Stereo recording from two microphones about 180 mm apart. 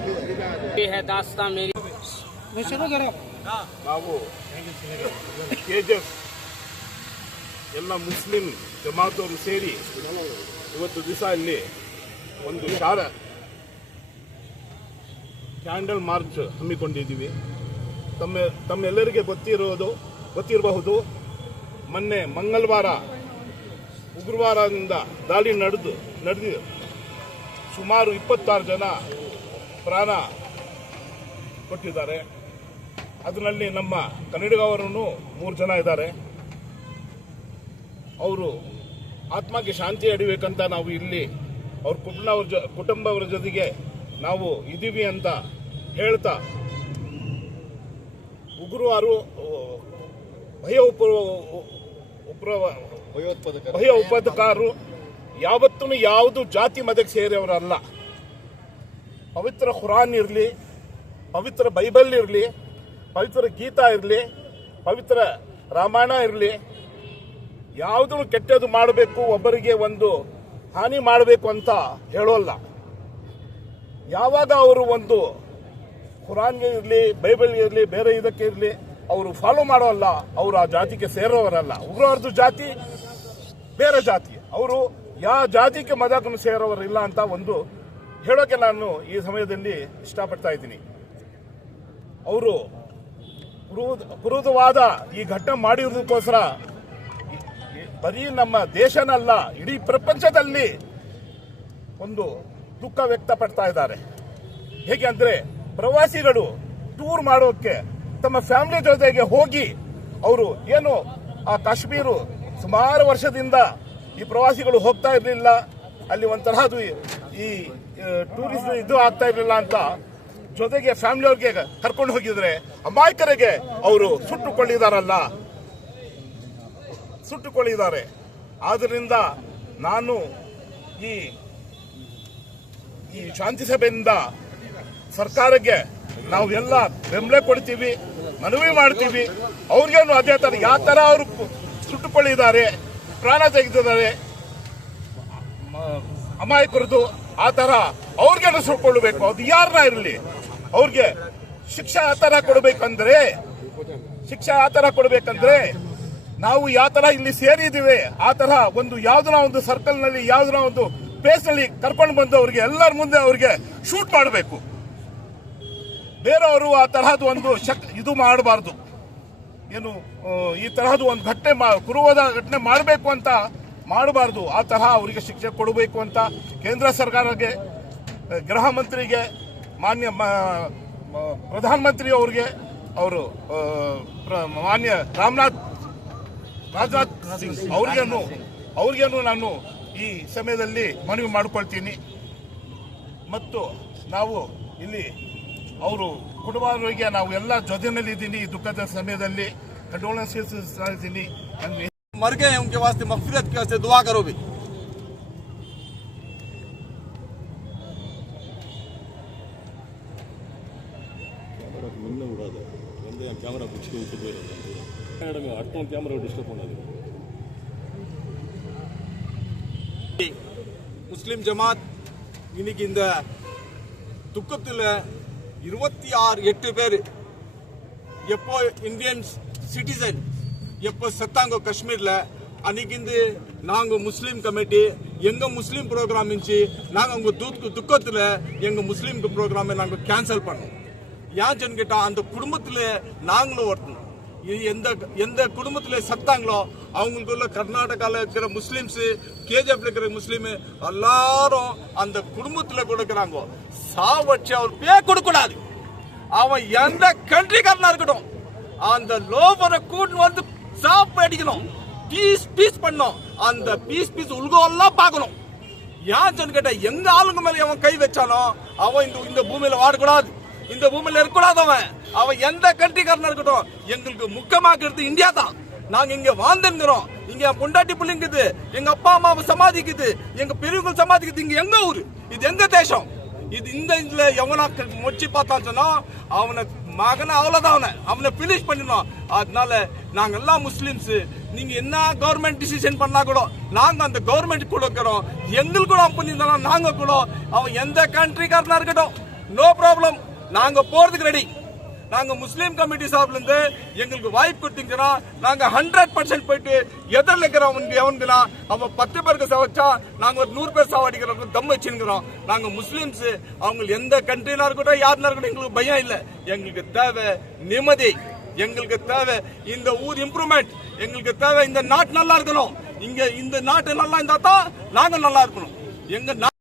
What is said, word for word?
ये है दास्तां मेरी ನಾವು ಕೆಜಿಎಫ್ ಎಲ್ಲ ಮುಸ್ಲಿಂ ಜಮಾತವರು ಸೇರಿ ಇವತ್ತು ದಿವಸ ಇಲ್ಲಿ ಒಂದು ಶಾರ ಕ್ಯಾಂಡಲ್ ಮಾರ್ಚ್ ಹಮ್ಮಿಕೊಂಡಿದ್ದೀವಿ. ತಮ್ಮ ತಮ್ಮೆಲ್ಲರಿಗೆ ಗೊತ್ತಿರೋದು ಗೊತ್ತಿರಬಹುದು ಮೊನ್ನೆ ಮಂಗಳವಾರ ಉಗ್ರವಾರದಿಂದ ದಾಳಿ ನಡೆದು ನಡೆದಿದೆ. ಸುಮಾರು ಇಪ್ಪತ್ತಾರು ಜನ ಪ್ರಾಣ ಕೊಟ್ಟಿದ್ದಾರೆ. ಅದರಲ್ಲಿ ನಮ್ಮ ಕನ್ನಡಿಗವರನ್ನು ಮೂರು ಜನ ಇದ್ದಾರೆ. ಅವರು ಆತ್ಮಕ್ಕೆ ಶಾಂತಿ ಅಡಿಬೇಕಂತ ನಾವು ಇಲ್ಲಿ ಅವ್ರ ಕುಟುಂಬ ಕುಟುಂಬವರ ಜೊತೆಗೆ ನಾವು ಇದ್ದೀವಿ ಅಂತ ಹೇಳ್ತಾ, ಉಗ್ರವಾರು ಭಯ ಭಯೋತ್ಪಾದಕರು ಯಾವತ್ತೂ ಯಾವುದು ಜಾತಿ ಮತಕ್ಕೆ ಸೇರಿಯವರಲ್ಲ. ಪವಿತ್ರ ಖುರಾನ್ ಇರಲಿ, ಪವಿತ್ರ ಬೈಬಲ್ ಇರಲಿ, ಪವಿತ್ರ ಗೀತಾ ಇರಲಿ, ಪವಿತ್ರ ರಾಮಾಯಣ ಇರಲಿ, ಯಾವುದನ್ನು ಕೆಟ್ಟದ್ದು ಮಾಡಬೇಕು, ಒಬ್ಬರಿಗೆ ಒಂದು ಹಾನಿ ಮಾಡಬೇಕು ಅಂತ ಹೇಳೋಲ್ಲ. ಯಾವಾಗ ಅವರು ಒಂದು ಖುರಾನ್ಗೆ ಇರಲಿ, ಬೈಬಲ್ಗೆ ಇರಲಿ, ಬೇರೆ ಇದಕ್ಕೆ ಇರಲಿ ಅವರು ಫಾಲೋ ಮಾಡೋಲ್ಲ, ಅವರು ಆ ಜಾತಿಗೆ ಸೇರೋವರಲ್ಲ. ಉಗ್ರವಾರದ ಜಾತಿ ಬೇರೆ ಜಾತಿ, ಅವರು ಯಾವ ಜಾತಿಗೆ ಮದಕನ್ನು ಸೇರೋವರಿಲ್ಲ ಅಂತ ಒಂದು ಹೇಳೋಕೆ ನಾನು ಈ ಸಮಯದಲ್ಲಿ ಇಷ್ಟಪಡ್ತಾ ಇದ್ದೀನಿ. ಅವರು ಕ್ರೂರವಾದ ಈ ಘಟನೆ ಮಾಡಿರೋದಕ್ಕೋಸ್ಕರ ಬರೀ ನಮ್ಮ ದೇಶನಲ್ಲ, ಇಡೀ ಪ್ರಪಂಚದಲ್ಲಿ ಒಂದು ದುಃಖ ವ್ಯಕ್ತಪಡ್ತಾ ಇದ್ದಾರೆ. ಹೇಗೆ ಅಂದ್ರೆ, ಪ್ರವಾಸಿಗಳು ಟೂರ್ ಮಾಡೋಕೆ ತಮ್ಮ ಫ್ಯಾಮಿಲಿ ಜೊತೆಗೆ ಹೋಗಿ ಅವರು ಏನು ಆ ಕಾಶ್ಮೀರ ಸುಮಾರು ವರ್ಷದಿಂದ ಈ ಪ್ರವಾಸಿಗಳು ಹೋಗ್ತಾ ಇರಲಿಲ್ಲ, ಅಲ್ಲಿ ಒಂಥರದು ಈ ಟೂರಿಸ್ಟ್ ಇದು ಆಗ್ತಾ ಇರಲಿಲ್ಲ ಅಂತ ಜೊತೆಗೆ ಫ್ಯಾಮಿಲಿ ಅವ್ರಿಗೆ ಕರ್ಕೊಂಡು ಹೋಗಿದ್ರೆ ಅಮಾಯಕರಿಗೆ ಅವರು ಸುಟ್ಟುಕೊಳ್ಳಿದಾರಲ್ಲ ಸುಟ್ಟುಕೊಳ್ಳಿದ್ದಾರೆ. ಆದ್ದರಿಂದ ನಾನು ಈ ಈ ಶಾಂತಿ ಸಭೆಯಿಂದ ಸರ್ಕಾರಕ್ಕೆ ನಾವು ಎಲ್ಲ ಬೆಂಬಲ ಕೊಡ್ತೀವಿ, ಮನವಿ ಮಾಡ್ತೀವಿ. ಅವ್ರಿಗೇನು ಅದೇ ತರ ಯಾವ ತರ ಅವರು ಸುಟ್ಟುಕೊಳ್ಳಿದ್ದಾರೆ, ಪ್ರಾಣ ತೆಗೆದಿದ್ದಾರೆ ಅಮಾಯಕರದು, ಆ ತರ ಅವ್ರಿಗೇನು ಸುಟ್ಕೊಳ್ಬೇಕು. ಅದು ಯಾರನ್ನ ಇರಲಿ, ಅವ್ರಿಗೆ ಶಿಕ್ಷೆ ಆ ತರ ಕೊಡ್ಬೇಕಂದ್ರೆ ಶಿಕ್ಷೆ ಆ ತರ ಕೊಡ್ಬೇಕಂದ್ರೆ ನಾವು ಯಾವ ತರ ಇಲ್ಲಿ ಸೇರಿದ್ದೀವಿ ಆ ತರ ಒಂದು ಯಾವ್ದನ ಒಂದು ಸರ್ಕಲ್ ನಲ್ಲಿ ಯಾವ್ದನ ಒಂದು ಪ್ಲೇಸ್ ನಲ್ಲಿ ಕರ್ಕೊಂಡು ಬಂದು ಅವ್ರಿಗೆ ಎಲ್ಲರ ಮುಂದೆ ಅವ್ರಿಗೆ ಶೂಟ್ ಮಾಡಬೇಕು. ಬೇರೆಯವರು ಆ ತರಹದ ಒಂದು ಇದು ಮಾಡಬಾರ್ದು. ಏನು ಈ ತರಹದ ಒಂದು ಘಟನೆ ಕ್ರೂರವಾದ ಘಟನೆ ಮಾಡಬೇಕು ಅಂತ ಮಾಡಬಾರ್ದು, ಆ ತರಹ ಅವರಿಗೆ ಶಿಕ್ಷೆ ಕೊಡಬೇಕು ಅಂತ ಕೇಂದ್ರ ಸರ್ಕಾರಕ್ಕೆ, ಗೃಹ ಮಂತ್ರಿಗೆ, ಮಾನ್ಯ ಪ್ರಧಾನಮಂತ್ರಿ ಅವರಿಗೆ, ಅವರು ಮಾನ್ಯ ರಾಮನಾಥ್ ರಾಜನಾಥ್ ಸಿಂಗ್ ಅವ್ರಿಗೇನು ಅವ್ರಿಗೇನು ನಾನು ಈ ಸಮಯದಲ್ಲಿ ಮನವಿ ಮಾಡಿಕೊಳ್ತೀನಿ. ಮತ್ತು ನಾವು ಇಲ್ಲಿ ಅವರು ಕುಟುಂಬದವರಿಗೆ ನಾವು ಎಲ್ಲ ಜೊತೆಯಲ್ಲಿ ಇದ್ದೀನಿ. ಈ ದುಃಖದ ಸಮಯದಲ್ಲಿ ಕಂಡೋಲೆನ್ಸ್ ಇದ್ದೀನಿ. मर गए हैं, उनके वास्ते मगफिरत के वास्ते दुआ करो भी। कैमरा कैमरा डिस्टर्ब முஸ்லிம் ஜமாத் இன்னைக்கு இந்த துக்கத்தில் இருபத்தி ஆறு எட்டு பேர் எப்போ இந்தியன் சிட்டிசன் எப்போ செத்தாங்க காஷ்மீர்ல, அன்னைக்கு நாங்கள் முஸ்லீம் கமிட்டி எங்கள் முஸ்லீம் ப்ரோக்ராம் இருந்துச்சு. நாங்கள் உங்கள் துக்கு துக்கத்தில் எங்கள் முஸ்லீம் ப்ரோக்ராமை நாங்கள் கேன்சல் பண்ணோம். ஏன்னு கேட்டால் அந்த குடும்பத்தில் நாங்களும் ஓட்டணும். எந்த எந்த குடும்பத்தில் சத்தாங்களோ அவங்களுக்குள்ள கர்நாடகாவில் இருக்கிற முஸ்லீம்ஸு, கேஜிஎஃப்ல இருக்கிற முஸ்லீமு எல்லாரும் அந்த குடும்பத்தில் கொடுக்குறாங்க. சாவச்சு அவர் பே கொடுக்கூடாது. அவன் எந்த கண்ட்ரிக்காரனா இருக்கட்டும், அந்த லோபரை கூட்டு வந்து சாப்பிட்டு அடிக்கணும், பீஸ் பீஸ் பண்ணணும். அந்த பீஸ் பீஸ் உலகெல்லாம் பார்க்கணும். ஏன்னு கேட்டா எங்க ஆளுங்க மேல அவன் கை வச்சானோ அவன் இந்த இந்த பூமியில வாடக்கூடாது, இந்த பூமியில இருக்கக்கூடாது. அவன் அவன் எந்த கண்ட்ரிக்காரனா இருக்கட்டும், எங்களுக்கு முக்கியமாக்குறது இந்தியா தான். நாங்க இங்க வாழ்ந்துங்கிறோம். இங்க பொண்டாட்டி பிள்ளைங்குது, எங்க அப்பா அம்மாவை சமாதிக்குது, எங்க பெரியவங்க சமாதிக்குது. இங்க எங்க ஊரு, இது எந்த தேசம்? இது இந்த இதுல எவனா மொச்சி பார்த்தான்னு சொன்னா அவனை மகனை அவ்வளவுதான், அவனை அவனை பினிஷ் பண்ணிடணும். அதனால நாங்க எல்லாம் முஸ்லிம்ஸ், நீங்க என்ன கவர்மெண்ட் டிசிஷன் பண்ணா கூட நாங்க அந்த கவர்மெண்ட் கொடுக்கிறோம். எங்களுக்கு கூட பண்ணியிருந்தாலும் நாங்க கூட அவன் எந்த கண்ட்ரிக்காரனா இருக்கட்டும், நோ ப்ராப்ளம், நாங்க போறதுக்கு ரெடி. நாங்க முஸ்லீம் கமிட்டி சார்பில் இருந்து எங்களுக்கு வாய்ப்பு கொடுத்தீங்கன்னா நாங்க ஹண்ட்ரட் பர்சன்ட் போயிட்டு எதிரில் இருக்கிறவனுக்கு எவனுக்குனா அவன் பத்து பேருக்கு சாவச்சா நாங்க ஒரு நூறு பேர் சாவடிக்கிறவங்க தம் வச்சுக்கிறோம். நாங்க முஸ்லீம்ஸ் அவங்க எந்த கண்ட்ரினா இருக்கட்டும், யாருனா இருக்கட்டும், எங்களுக்கு பயம் இல்லை. எங்களுக்கு தேவை நிம்மதி, எங்களுக்கு தேவை இந்த ஊர் இம்ப்ரூவ்மெண்ட், எங்களுக்கு தேவை இந்த நாட்டு நல்லா இருக்கணும். இங்க இந்த நாட்டு நல்லா இருந்தா தான் நாங்க நல்லா இருக்கணும். எங்க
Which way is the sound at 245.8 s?
10° left (ahead or behind).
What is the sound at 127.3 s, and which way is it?
A man's voice, 10° left (ahead or behind).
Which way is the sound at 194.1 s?
10° left (ahead or behind).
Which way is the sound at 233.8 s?
5° left (ahead or behind).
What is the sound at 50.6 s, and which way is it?
Speech, 40° left (ahead or behind).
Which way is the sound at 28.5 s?
5° left (ahead or behind).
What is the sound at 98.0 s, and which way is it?
Speech, 15° left (ahead or behind).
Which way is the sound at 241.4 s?
35° left (ahead or behind).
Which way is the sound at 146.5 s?
5° left (ahead or behind).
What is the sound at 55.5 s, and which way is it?
Speech, 35° left (ahead or behind).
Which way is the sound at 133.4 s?
5° left (ahead or behind).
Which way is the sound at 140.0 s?
5° left (ahead or behind).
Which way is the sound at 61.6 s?
5° left (ahead or behind).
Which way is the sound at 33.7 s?
5° left (ahead or behind).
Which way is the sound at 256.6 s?
5° left (ahead or behind).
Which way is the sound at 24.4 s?
5° left (ahead or behind).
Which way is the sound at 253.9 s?
10° left (ahead or behind).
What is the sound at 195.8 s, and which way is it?
Speech, 10° left (ahead or behind).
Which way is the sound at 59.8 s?
15° left (ahead or behind).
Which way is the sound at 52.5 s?
5° left (ahead or behind).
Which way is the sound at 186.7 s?
5° left (ahead or behind).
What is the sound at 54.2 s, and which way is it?
Speech, 5° left (ahead or behind).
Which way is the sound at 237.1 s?
15° left (ahead or behind).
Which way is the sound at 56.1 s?
5° left (ahead or behind).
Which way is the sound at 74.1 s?
15° left (ahead or behind).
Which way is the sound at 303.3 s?
10° left (ahead or behind).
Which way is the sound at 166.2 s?
10° left (ahead or behind).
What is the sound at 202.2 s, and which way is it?
Speech, 5° right (ahead or behind).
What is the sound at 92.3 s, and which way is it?
A man's voice, 15° left (ahead or behind).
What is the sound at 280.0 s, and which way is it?
A man's voice, 10° left (ahead or behind).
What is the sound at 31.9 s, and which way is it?
Speech, 10° left (ahead or behind).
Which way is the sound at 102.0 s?
15° left (ahead or behind).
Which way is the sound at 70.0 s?
15° left (ahead or behind).